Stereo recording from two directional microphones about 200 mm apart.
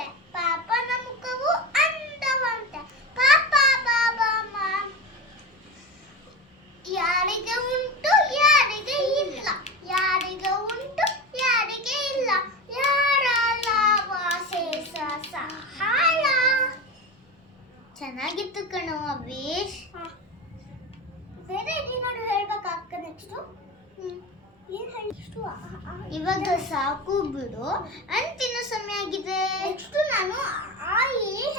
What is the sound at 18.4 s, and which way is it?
A child's voice, centre (ahead or behind).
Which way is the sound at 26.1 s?
Centre (ahead or behind).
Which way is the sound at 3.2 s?
Centre (ahead or behind).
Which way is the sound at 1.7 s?
Centre (ahead or behind).